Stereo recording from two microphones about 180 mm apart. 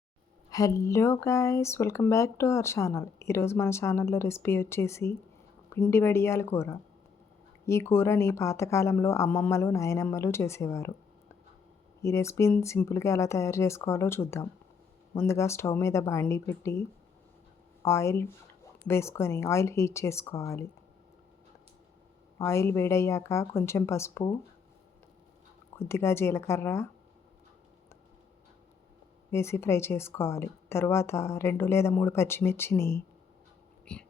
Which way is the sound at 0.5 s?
20° left (ahead or behind).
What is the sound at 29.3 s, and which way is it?
A woman's voice, 15° left (ahead or behind).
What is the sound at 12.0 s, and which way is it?
Speech, 15° left (ahead or behind).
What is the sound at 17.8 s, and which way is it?
A woman's voice, 15° left (ahead or behind).